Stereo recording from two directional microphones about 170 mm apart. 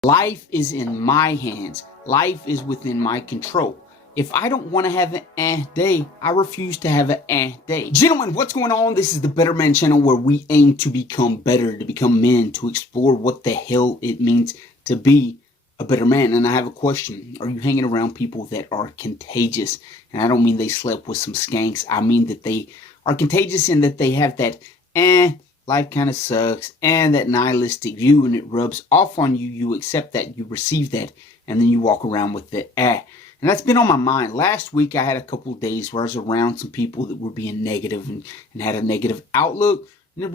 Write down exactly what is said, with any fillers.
Life is in my hands. Life is within my control. If I don't want to have an eh day, I refuse to have an eh day. Gentlemen, what's going on? This is the Better Man channel where we aim to become better, to become men, to explore what the hell it means to be a better man. And I have a question. Are you hanging around people that are contagious? And I don't mean they slept with some skanks. I mean that they are contagious in that they have that eh, life kind of sucks, and that nihilistic view, and it rubs off on you. You accept that, you receive that, and then you walk around with the eh. And that's been on my mind. Last week, I had a couple of days where I was around some people that were being negative and, and had a negative outlook. And it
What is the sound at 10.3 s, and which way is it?
Speech, 15° left (ahead or behind).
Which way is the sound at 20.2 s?
20° left (ahead or behind).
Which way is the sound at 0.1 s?
15° left (ahead or behind).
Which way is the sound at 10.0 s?
25° left (ahead or behind).